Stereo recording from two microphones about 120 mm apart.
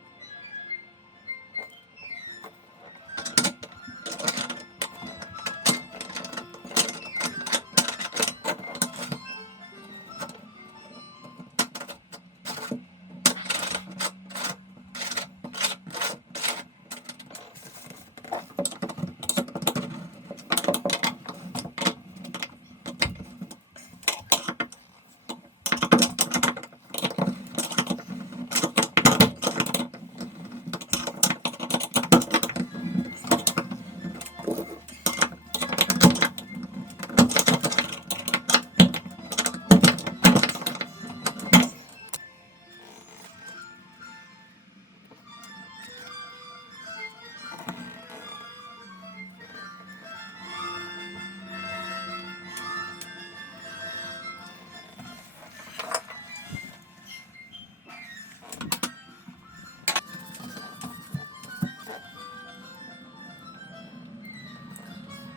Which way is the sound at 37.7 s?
25° right (ahead or behind).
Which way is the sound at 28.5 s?
20° right (ahead or behind).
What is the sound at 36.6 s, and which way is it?
Music, 25° right (ahead or behind).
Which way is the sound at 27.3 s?
20° right (ahead or behind).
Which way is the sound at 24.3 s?
20° right (ahead or behind).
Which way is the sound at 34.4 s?
20° right (ahead or behind).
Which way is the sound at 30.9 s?
25° right (ahead or behind).